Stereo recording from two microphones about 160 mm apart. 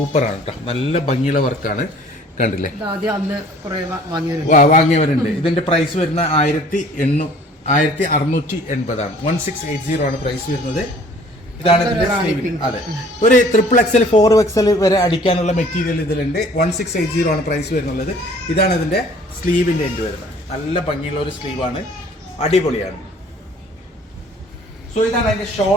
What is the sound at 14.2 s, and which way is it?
Speech, 20° left (ahead or behind).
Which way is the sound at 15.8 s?
75° left (ahead or behind).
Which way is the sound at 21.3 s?
35° left (ahead or behind).